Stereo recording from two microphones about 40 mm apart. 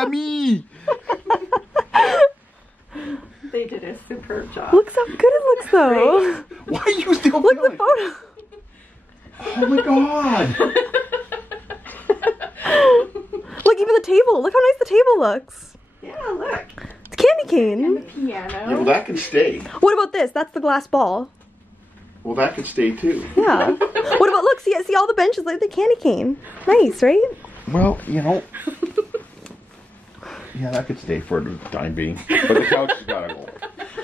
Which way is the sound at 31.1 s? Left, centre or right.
Left.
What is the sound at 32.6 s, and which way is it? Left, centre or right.
Chuckle, right.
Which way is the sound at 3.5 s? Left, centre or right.
Left.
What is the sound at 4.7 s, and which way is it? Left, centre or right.
Speech, right.